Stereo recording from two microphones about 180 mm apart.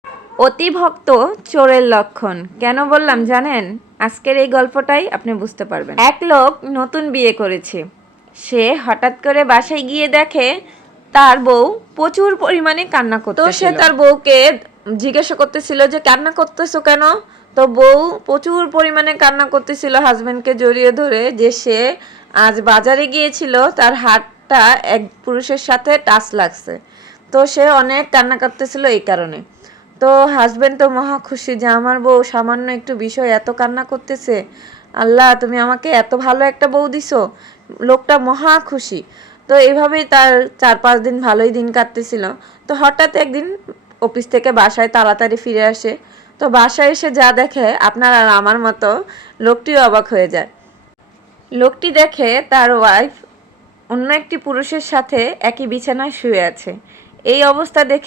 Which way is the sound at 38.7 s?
20° right (ahead or behind).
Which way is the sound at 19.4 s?
25° right (ahead or behind).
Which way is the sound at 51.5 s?
25° right (ahead or behind).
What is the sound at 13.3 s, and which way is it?
A woman's voice, 25° right (ahead or behind).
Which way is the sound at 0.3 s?
10° right (ahead or behind).